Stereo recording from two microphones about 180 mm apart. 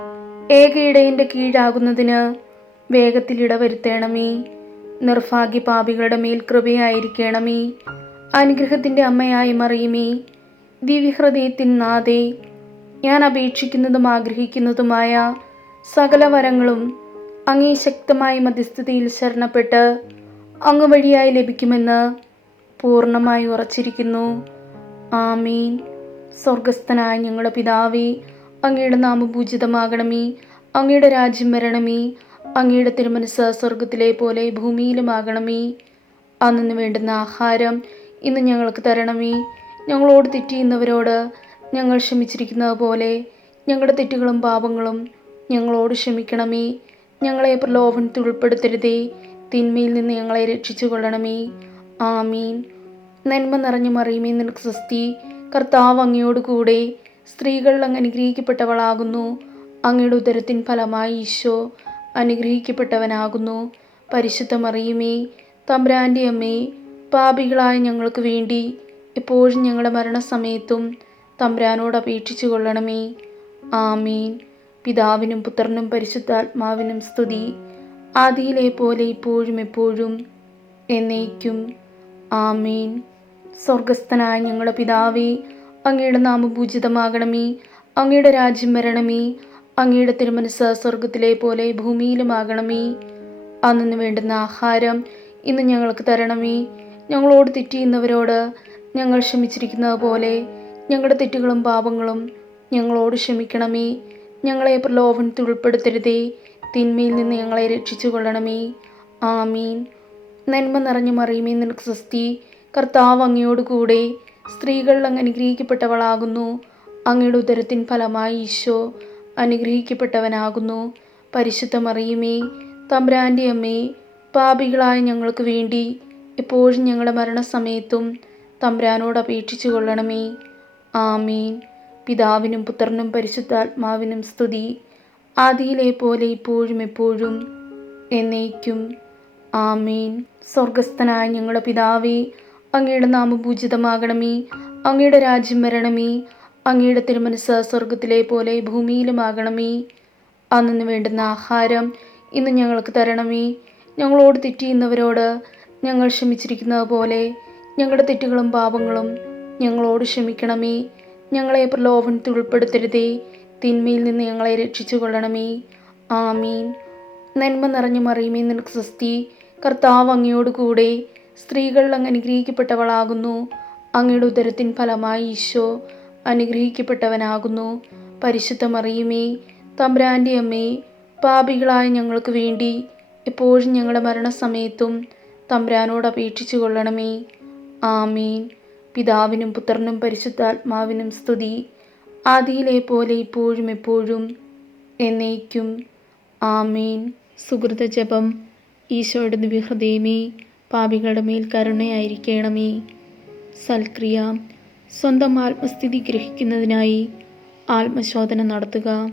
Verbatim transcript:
ഏക ഇടയൻ്റെ കീഴാകുന്നതിന് വേഗത്തിൽ ഇടവരുത്തേണമേ. നിർഭാഗ്യ പാപികളുടെ മേൽ കൃപയായിരിക്കണമേ. അനുഗ്രഹത്തിൻ്റെ അമ്മയായി മറിയുമേ, ദിവ്യഹൃദയത്തിൻ നാഥേ, ഞാൻ അപേക്ഷിക്കുന്നതും ആഗ്രഹിക്കുന്നതുമായ സകല വരങ്ങളും അങ്ങേ ശക്തമായ മധ്യസ്ഥതയിൽ ശരണപ്പെട്ട് അങ്ങ് വഴിയായി ലഭിക്കുമെന്ന് പൂർണ്ണമായി ഉറച്ചിരിക്കുന്നു. ആമീൻ. സ്വർഗസ്ഥനായ ഞങ്ങളുടെ പിതാവേ, അങ്ങയുടെ നാമം പൂജിതമാകണമേ. അങ്ങയുടെ രാജ്യം വരണമേ. അങ്ങയുടെ തിരുമനസ്സ് സ്വർഗത്തിലെ പോലെ ഭൂമിയിലുമാകണമേ. അന്നു വേണ്ടുന്ന ആഹാരം ഇന്ന് ഞങ്ങൾക്ക് തരണമേ. ഞങ്ങളോട് തെറ്റിയുന്നവരോട് ഞങ്ങൾ ക്ഷമിച്ചിരിക്കുന്നത് പോലെ ഞങ്ങളുടെ തെറ്റുകളും പാപങ്ങളും ഞങ്ങളോട് ക്ഷമിക്കണമേ. ഞങ്ങളെ പ്രലോഭനത്തിൽ ഉൾപ്പെടുത്തരുതേ, തിന്മയിൽ നിന്ന് ഞങ്ങളെ രക്ഷിച്ചു കൊള്ളണമേ. ആമീൻ. നന്മ നിറഞ്ഞു മറിയുമേ, നിനക്ക് സ്വസ്തി. കർത്താവ് അങ്ങയോട് കൂടെ സ്ത്രീകൾ അങ്ങ് അനുഗ്രഹിക്കപ്പെട്ടവളാകുന്നു. അങ്ങയുടെ ഉദരത്തിൻ ഫലമായി ഈശോ അനുഗ്രഹിക്കപ്പെട്ടവനാകുന്നു. പരിശുദ്ധ മറിയുമേ, തമ്പുരാൻ്റെ അമ്മേ, പാപികളായ ഞങ്ങൾക്ക് വേണ്ടി എപ്പോഴും ഞങ്ങളുടെ മരണസമയത്തും തമ്പുരാനോട് അപേക്ഷിച്ചു കൊള്ളണമേ. ആമീൻ. പിതാവിനും പുത്രനും പരിശുദ്ധാത്മാവിനും സ്തുതി, ആദിയിലെ പോലെ ഇപ്പോഴും എപ്പോഴും എന്നേക്കും. ആമീൻ. സ്വർഗസ്ഥനായ ഞങ്ങളുടെ പിതാവേ, അങ്ങയുടെ നാമം പൂജിതമാകണമേ. അങ്ങയുടെ രാജ്യം വരണമേ. അങ്ങയുടെ തിരുമനസ്സ് സ്വർഗത്തിലെ പോലെ ഭൂമിയിലുമാകണമേ. അന്നു വേണ്ടുന്ന ആഹാരം ഇന്ന് ഞങ്ങൾക്ക് തരണമേ. ഞങ്ങളോട് തെറ്റിയുന്നവരോട് ഞങ്ങൾ ക്ഷമിച്ചിരിക്കുന്നത് പോലെ ഞങ്ങളുടെ തെറ്റുകളും പാപങ്ങളും ഞങ്ങളോട് ക്ഷമിക്കണമേ. ഞങ്ങളെ പ്രലോഭനത്തിൽ ഉൾപ്പെടുത്തരുതേ, തിന്മയിൽ നിന്ന് ഞങ്ങളെ രക്ഷിച്ചു കൊള്ളണമേ. ആമീൻ. നന്മ നിറഞ്ഞു മറിയുമേ, നിനക്ക് സ്വസ്തി. കർത്താവ് അങ്ങയോട് കൂടെ സ്ത്രീകൾ അങ്ങ് അനുഗ്രഹിക്കപ്പെട്ടവളാകുന്നു. അങ്ങയുടെ ഉദരത്തിൻ ഫലമായി ഈശോ അനുഗ്രഹിക്കപ്പെട്ടവനാകുന്നു. പരിശുദ്ധ മറിയുമേ, തമ്പുരാൻ്റെ അമ്മേ, പാപികളായ ഞങ്ങൾക്ക് വേണ്ടി എപ്പോഴും ഞങ്ങളുടെ മരണസമയത്തും തമ്പുരാനോട് അപേക്ഷിച്ചു കൊള്ളണമേ. ആമീൻ. പിതാവിനും പുത്രനും പരിശുദ്ധാത്മാവിനും സ്തുതി, ആദിയിലെ പോലെ ഇപ്പോഴും എപ്പോഴും എന്നേക്കും. ആമീൻ. സ്വർഗസ്ഥനായ ഞങ്ങളുടെ പിതാവേ, അങ്ങയുടെ നാമം പൂജിതമാകണമേ. അങ്ങയുടെ രാജ്യം വരണമേ. അങ്ങയുടെ തിരുമനസ്സ് സ്വർഗത്തിലെ പോലെ ഭൂമിയിലുമാകണമേ. അന്നു വേണ്ടുന്ന ആഹാരം ഇന്ന് ഞങ്ങൾക്ക് തരണമേ. ഞങ്ങളോട് തെറ്റിയുന്നവരോട് ഞങ്ങൾ ക്ഷമിച്ചിരിക്കുന്നത് പോലെ ഞങ്ങളുടെ തെറ്റുകളും പാപങ്ങളും ഞങ്ങളോട് ക്ഷമിക്കണമേ. ഞങ്ങളെ പ്രലോഭനത്തിൽ ഉൾപ്പെടുത്തരുതേ, തിന്മയിൽ നിന്ന് ഞങ്ങളെ രക്ഷിച്ചു കൊള്ളണമേ. ആമീൻ. നന്മ നിറഞ്ഞു മറിയുമേ, നിനക്ക് സ്വസ്തി. കർത്താവ് അങ്ങയോട് കൂടെ സ്ത്രീകൾ അങ്ങ് അനുഗ്രഹിക്കപ്പെട്ടവളാകുന്നു. അങ്ങയുടെ ഉദരത്തിൻ ഫലമായി ഈശോ അനുഗ്രഹിക്കപ്പെട്ടവനാകുന്നു. പരിശുദ്ധ മറിയുമേ, തമ്പുരാൻ്റെ അമ്മേ, പാപികളായ ഞങ്ങൾക്ക് വേണ്ടി എപ്പോഴും ഞങ്ങളുടെ മരണസമയത്തും തമ്പുരാനോട് അപേക്ഷിച്ചു കൊള്ളണമേ. ആമീൻ. പിതാവിനും പുത്രനും പരിശുദ്ധാത്മാവിനും സ്തുതി, ആദിയിലെ പോലെ ഇപ്പോഴും എപ്പോഴും എന്നേക്കും. ആമീൻ. സുകൃത ജപം. ഈശോയുടെ ദിവ്യഹൃദയമേ, പാപികളുടെ മേൽ കരുണയായിരിക്കണമേ. സൽക്രിയ. സ്വന്തം ആത്മസ്ഥിതി ഗ്രഹിക്കുന്നതിനായി ആത്മശോധന നടത്തുക.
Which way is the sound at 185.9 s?
5° left (ahead or behind).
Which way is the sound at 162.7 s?
5° left (ahead or behind).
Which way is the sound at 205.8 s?
40° right (ahead or behind).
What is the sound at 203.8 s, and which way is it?
A woman's voice, 40° right (ahead or behind).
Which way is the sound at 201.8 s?
40° right (ahead or behind).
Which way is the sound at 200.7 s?
5° left (ahead or behind).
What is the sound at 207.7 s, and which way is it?
A woman's voice, 5° left (ahead or behind).